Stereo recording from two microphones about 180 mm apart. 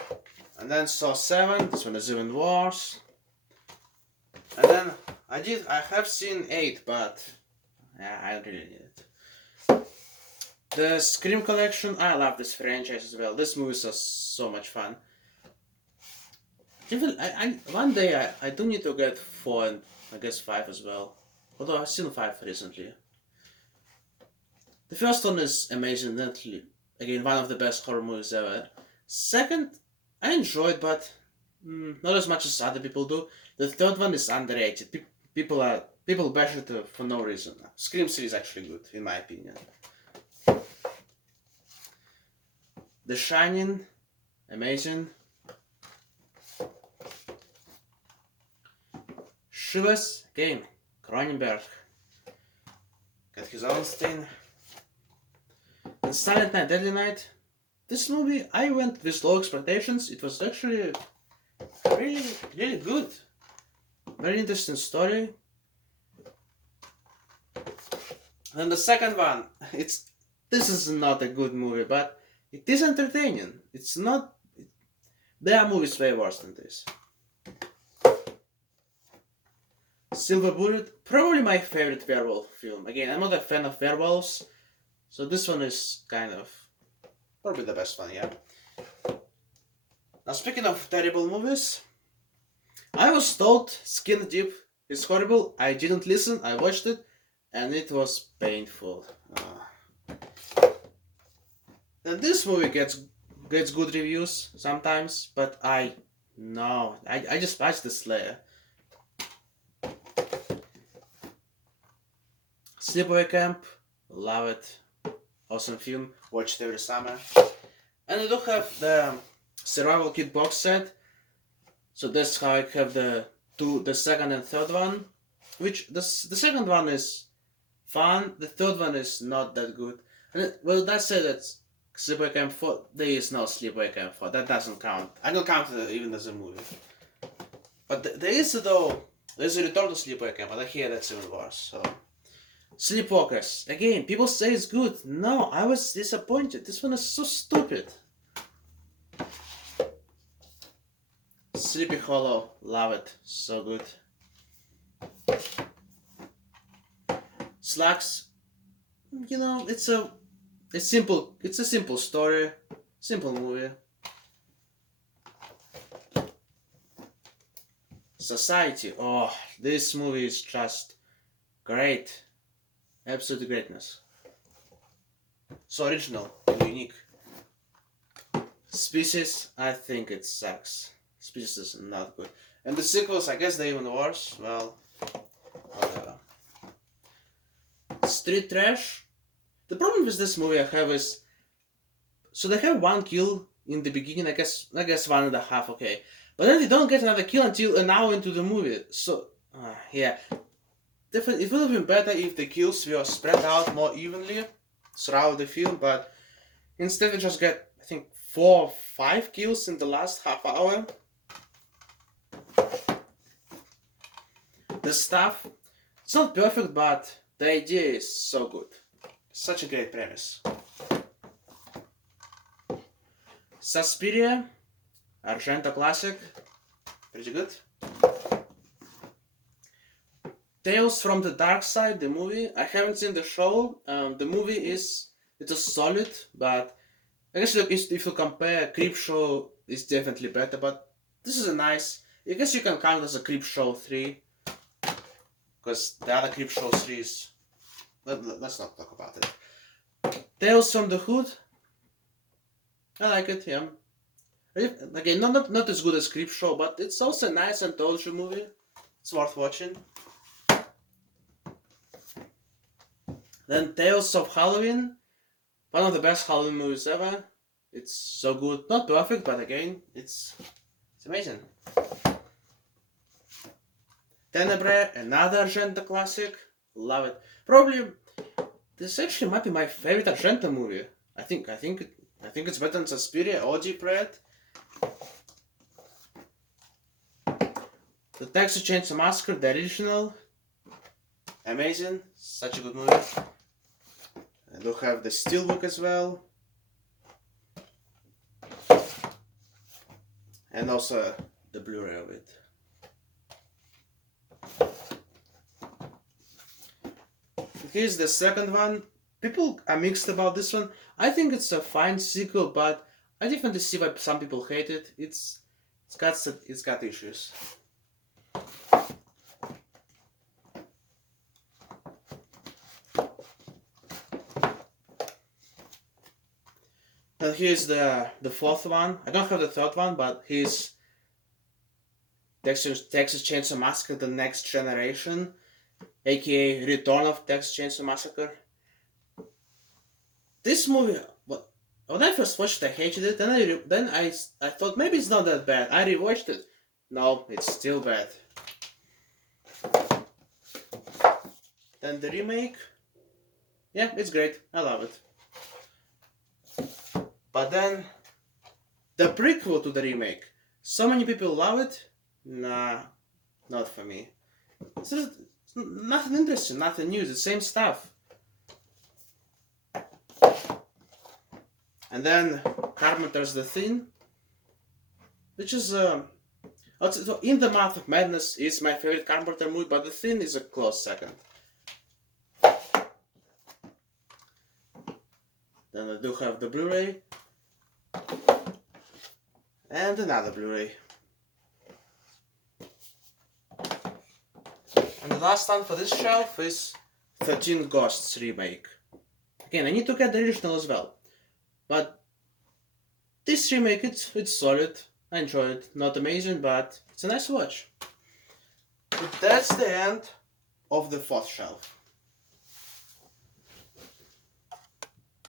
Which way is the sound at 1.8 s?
50° right (ahead or behind).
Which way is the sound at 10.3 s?
50° right (ahead or behind).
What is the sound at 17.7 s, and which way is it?
Speech, 50° right (ahead or behind).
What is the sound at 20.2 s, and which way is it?
Speech, 50° right (ahead or behind).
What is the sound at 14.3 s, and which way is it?
Speech, 50° right (ahead or behind).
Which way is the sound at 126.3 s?
55° right (ahead or behind).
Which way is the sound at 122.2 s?
50° right (ahead or behind).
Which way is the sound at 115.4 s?
55° right (ahead or behind).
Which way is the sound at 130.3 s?
50° right (ahead or behind).